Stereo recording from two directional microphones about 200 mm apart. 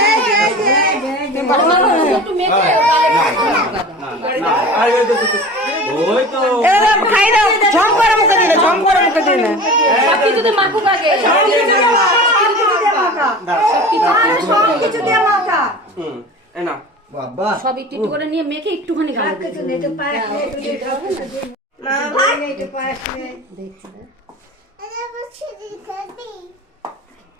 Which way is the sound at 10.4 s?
25° right (ahead or behind).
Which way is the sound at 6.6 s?
10° right (ahead or behind).